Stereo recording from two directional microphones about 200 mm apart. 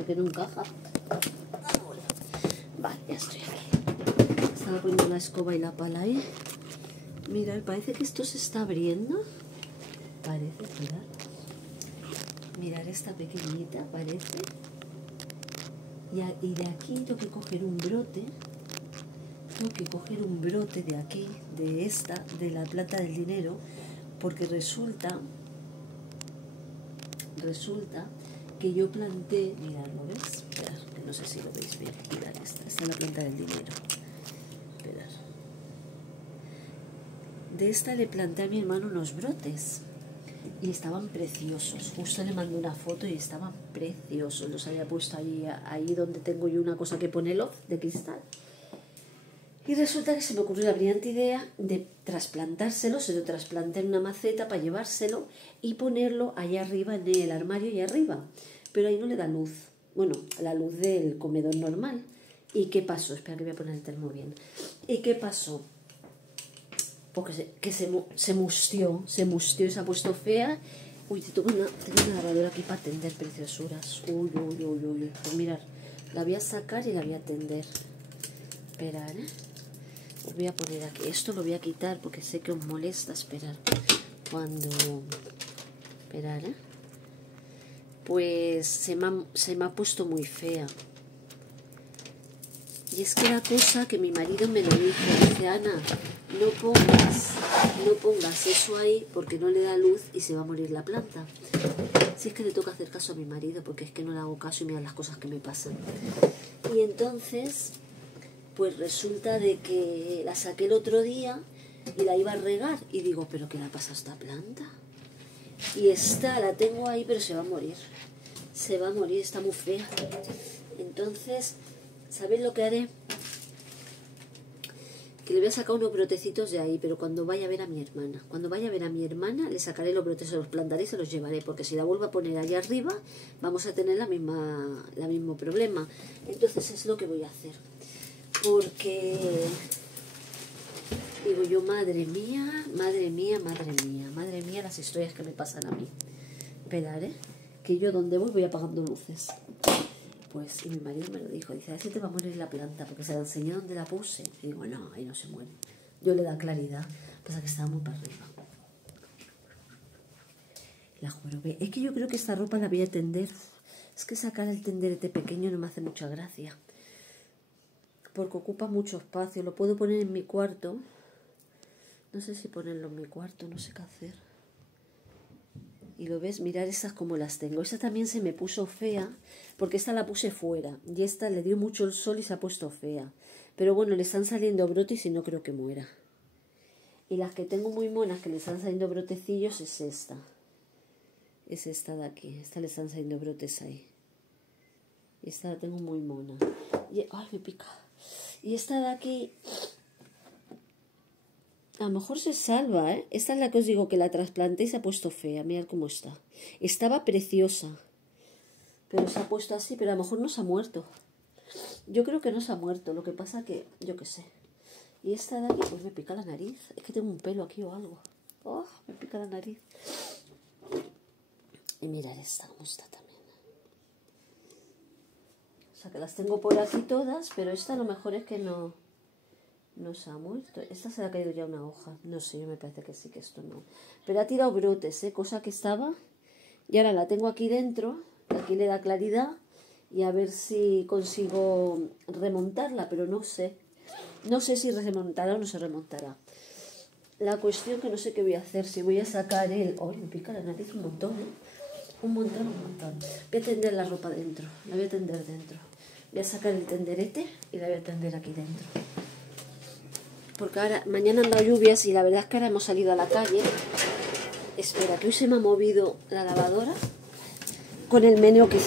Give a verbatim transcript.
Que nunca falta. Vale, ya estoy aquí. Estaba poniendo la escoba y la pala ahí. Mira, me parece que esto se está abriendo. Parece, mirad. Mirad esta pequeñita, parece. Y, a, y de aquí tengo que coger un brote. Tengo que coger un brote de aquí, de esta, de la plata del dinero. Porque resulta, resulta que yo planté, mirad, ¿lo ves? Esperad, que no sé si lo veis bien. Mirad, esta, esta es la planta del dinero. Esperad. De esta le planté a mi hermano unos brotes y estaban preciosos. Justo le mandé una foto y estaban preciosos. Los había puesto ahí, ahí donde tengo yo una cosa que pone love de cristal. Y resulta que se me ocurrió la brillante idea de trasplantárselos, se lo trasplanté en una maceta para llevárselo y ponerlo allá arriba en el armario y arriba. Pero ahí no le da luz. Bueno, la luz del comedor normal. ¿Y qué pasó? Espera que voy a poner el termo bien. ¿Y qué pasó? Porque se, que se, se mustió, se mustió y se ha puesto fea. Uy, tengo una, tengo una lavadora aquí para tender preciosuras. Uy, uy, uy, uy. Pues mirad, la voy a sacar y la voy a tender. Esperad, ¿eh? Os voy a poner aquí. Esto lo voy a quitar porque sé que os molesta. Esperar. Cuando... Esperar, ¿eh? Pues se me, ha, se me ha puesto muy fea. Y es que la cosa que mi marido me lo dijo. Dice, Ana, no pongas, no pongas eso ahí porque no le da luz y se va a morir la planta. Si es que le toca hacer caso a mi marido porque es que no le hago caso y mira las cosas que me pasan. Y entonces... Pues resulta de que la saqué el otro día y la iba a regar. Y digo, ¿pero qué le ha pasado a esta planta? Y está, la tengo ahí, pero se va a morir. Se va a morir, está muy fea. Entonces, ¿sabéis lo que haré? Que le voy a sacar unos brotecitos de ahí, pero cuando vaya a ver a mi hermana. Cuando vaya a ver a mi hermana, le sacaré los brotes, se los plantaré y se los llevaré. Porque si la vuelvo a poner allá arriba, vamos a tener la misma, la mismo problema. Entonces es lo que voy a hacer. Porque, digo yo, madre mía, madre mía, madre mía, madre mía las historias que me pasan a mí. Esperar, ¿eh? Que yo donde voy voy apagando luces. Pues, y mi marido me lo dijo, dice, a ver si te va a morir la planta, porque se la enseñé donde la puse. Y digo, no, ahí no se muere. Yo le da claridad, pasa que estaba muy para arriba. La jorobé. Es que yo creo que esta ropa la voy a tender. Es que sacar el tenderete pequeño no me hace mucha gracia. Porque ocupa mucho espacio. Lo puedo poner en mi cuarto. No sé si ponerlo en mi cuarto, no sé qué hacer. Y lo ves, mirar esas como las tengo. Esta también se me puso fea, porque esta la puse fuera. Y esta le dio mucho el sol y se ha puesto fea. Pero bueno, le están saliendo brotes y no creo que muera. Y las que tengo muy monas, que le están saliendo brotecillos, es esta. Es esta de aquí. Esta le están saliendo brotes ahí. Esta la tengo muy mona. Y, ay, me pica. Y esta de aquí, a lo mejor se salva, ¿eh? Esta es la que os digo que la trasplanté y se ha puesto fea. Mirad cómo está. Estaba preciosa. Pero se ha puesto así, pero a lo mejor no se ha muerto. Yo creo que no se ha muerto. Lo que pasa que, yo qué sé. Y esta de aquí, pues me pica la nariz. Es que tengo un pelo aquí o algo. Oh, me pica la nariz. Y mirad esta, cómo está también. O sea que las tengo por aquí todas, pero esta a lo mejor es que no, no se ha muerto. Esta se le ha caído ya una hoja. No sé, yo me parece que sí, que esto no. Pero ha tirado brotes, ¿eh? Cosa que estaba. Y ahora la tengo aquí dentro. Aquí le da claridad. Y a ver si consigo remontarla, pero no sé. No sé si remontará o no se remontará. La cuestión que no sé qué voy a hacer. Si voy a sacar el... ¡Oh, me pica la nariz un montón, ¿eh? Un montón, un montón. Voy a tender la ropa dentro. La voy a tender dentro. Voy a sacar el tenderete y la voy a tender aquí dentro. Porque ahora, mañana han dado lluvias y la verdad es que ahora hemos salido a la calle. Espera, que hoy se me ha movido la lavadora con el meneo que hice.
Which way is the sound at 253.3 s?
5° left (ahead or behind).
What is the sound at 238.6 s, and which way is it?
Speech, 20° left (ahead or behind).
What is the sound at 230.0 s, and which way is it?
A woman's voice, 10° left (ahead or behind).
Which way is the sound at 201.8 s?
25° left (ahead or behind).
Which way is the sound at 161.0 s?
10° left (ahead or behind).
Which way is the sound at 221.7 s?
15° left (ahead or behind).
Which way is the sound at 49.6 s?
5° left (ahead or behind).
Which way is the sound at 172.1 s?
10° left (ahead or behind).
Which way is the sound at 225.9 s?
15° left (ahead or behind).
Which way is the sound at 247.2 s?
Centre (ahead or behind).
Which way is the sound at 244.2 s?
20° left (ahead or behind).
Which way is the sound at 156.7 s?
10° left (ahead or behind).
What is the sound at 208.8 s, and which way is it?
Speech, 30° left (ahead or behind).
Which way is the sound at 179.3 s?
Centre (ahead or behind).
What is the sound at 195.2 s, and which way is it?
Speech, 45° left (ahead or behind).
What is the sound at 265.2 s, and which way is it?
Speech, 20° left (ahead or behind).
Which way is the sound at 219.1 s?
5° left (ahead or behind).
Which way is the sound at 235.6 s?
30° left (ahead or behind).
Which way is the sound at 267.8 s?
15° left (ahead or behind).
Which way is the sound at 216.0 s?
25° left (ahead or behind).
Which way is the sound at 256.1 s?
10° left (ahead or behind).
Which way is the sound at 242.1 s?
20° left (ahead or behind).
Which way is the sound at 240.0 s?
15° left (ahead or behind).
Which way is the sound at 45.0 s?
5° left (ahead or behind).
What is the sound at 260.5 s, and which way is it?
A woman's voice, centre (ahead or behind).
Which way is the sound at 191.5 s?
45° left (ahead or behind).